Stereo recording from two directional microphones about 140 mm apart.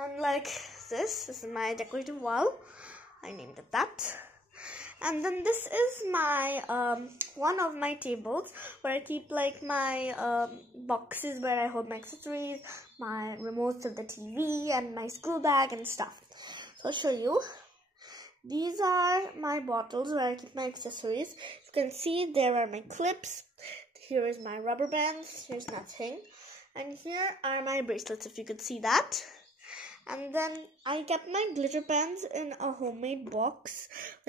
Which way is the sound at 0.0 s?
Centre (ahead or behind).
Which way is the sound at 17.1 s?
30° right (ahead or behind).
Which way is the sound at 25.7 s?
30° right (ahead or behind).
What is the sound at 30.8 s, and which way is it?
A woman's voice, 40° right (ahead or behind).